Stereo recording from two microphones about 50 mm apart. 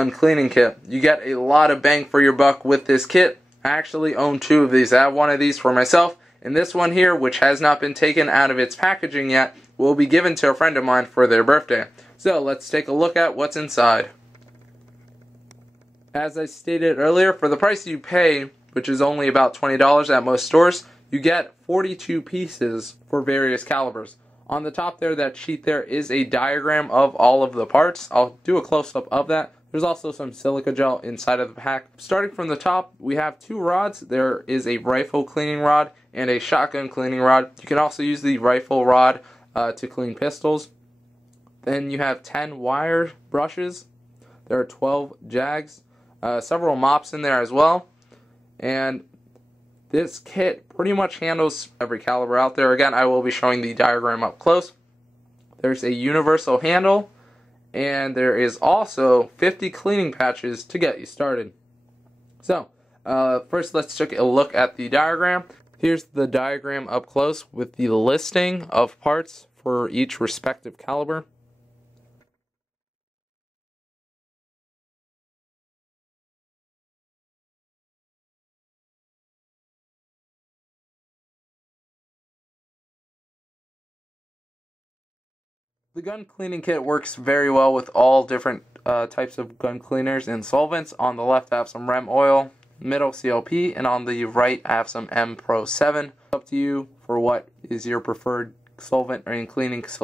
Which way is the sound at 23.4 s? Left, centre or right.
Left.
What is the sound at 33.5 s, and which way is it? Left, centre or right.
Speech, centre.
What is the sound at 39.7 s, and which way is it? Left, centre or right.
Speech, centre.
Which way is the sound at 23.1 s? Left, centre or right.
Centre.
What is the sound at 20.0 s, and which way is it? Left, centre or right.
Speech, centre.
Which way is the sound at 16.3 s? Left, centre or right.
Centre.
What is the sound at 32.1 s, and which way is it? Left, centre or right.
Speech, centre.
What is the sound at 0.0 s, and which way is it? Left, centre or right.
Speech, centre.